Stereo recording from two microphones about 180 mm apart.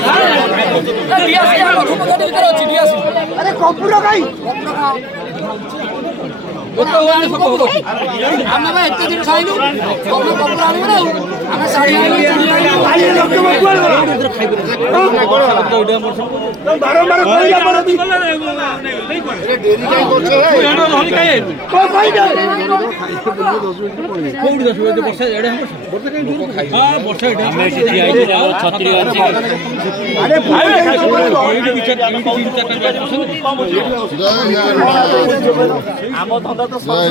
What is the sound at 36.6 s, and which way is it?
Speech, 25° left (ahead or behind).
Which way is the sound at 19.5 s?
50° right (ahead or behind).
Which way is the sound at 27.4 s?
60° right (ahead or behind).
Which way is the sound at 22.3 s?
20° right (ahead or behind).